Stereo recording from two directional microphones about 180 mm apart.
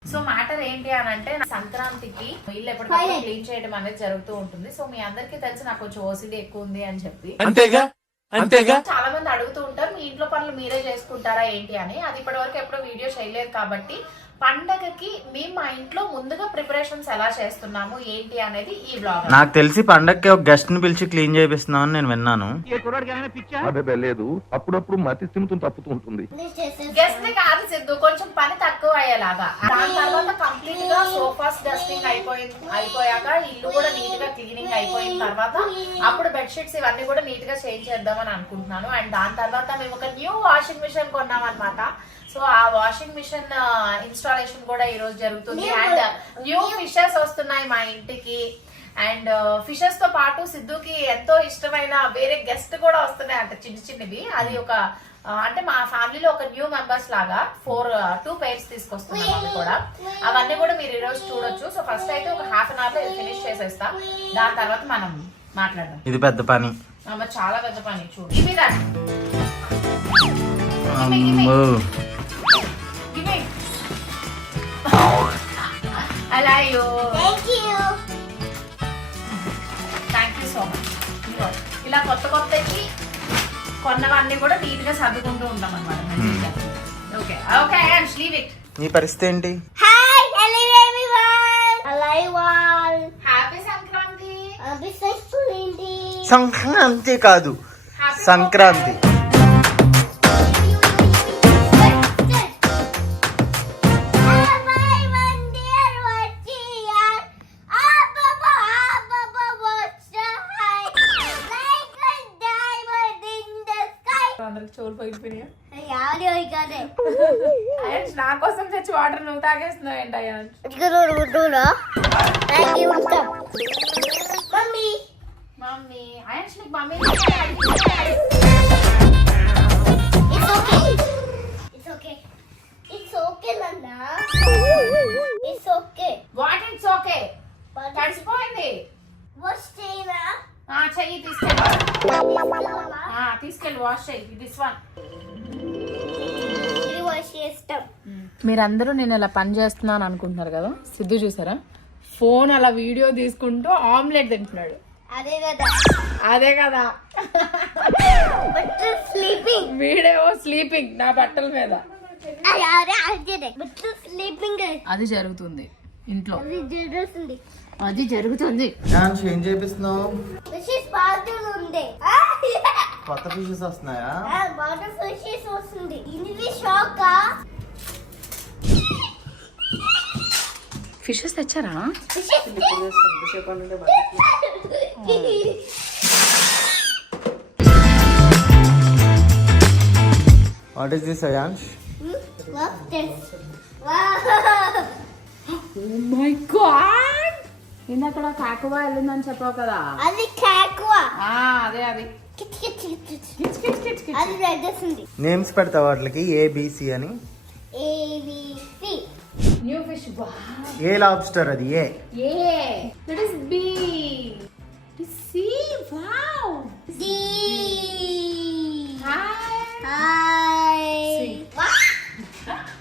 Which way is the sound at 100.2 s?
Centre (ahead or behind).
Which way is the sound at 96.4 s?
15° left (ahead or behind).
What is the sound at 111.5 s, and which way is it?
Child singing, centre (ahead or behind).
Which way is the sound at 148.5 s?
10° left (ahead or behind).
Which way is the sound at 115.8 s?
Centre (ahead or behind).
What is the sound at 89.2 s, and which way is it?
A woman's voice, 15° left (ahead or behind).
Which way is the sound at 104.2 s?
Centre (ahead or behind).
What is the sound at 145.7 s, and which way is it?
Gargling, centre (ahead or behind).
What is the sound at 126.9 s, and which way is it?
Music, centre (ahead or behind).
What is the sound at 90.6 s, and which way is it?
Child singing, centre (ahead or behind).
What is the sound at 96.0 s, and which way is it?
Child singing, centre (ahead or behind).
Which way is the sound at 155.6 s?
Centre (ahead or behind).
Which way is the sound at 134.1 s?
Centre (ahead or behind).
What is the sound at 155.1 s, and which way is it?
A child's voice, 10° left (ahead or behind).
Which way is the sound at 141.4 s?
Centre (ahead or behind).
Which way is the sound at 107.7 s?
Centre (ahead or behind).